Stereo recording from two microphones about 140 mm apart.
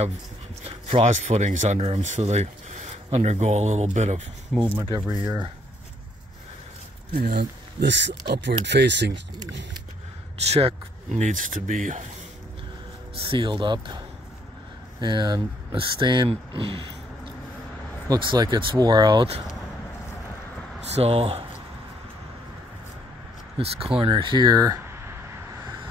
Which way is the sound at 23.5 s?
45° right (ahead or behind).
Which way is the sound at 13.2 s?
35° right (ahead or behind).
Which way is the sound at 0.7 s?
50° right (ahead or behind).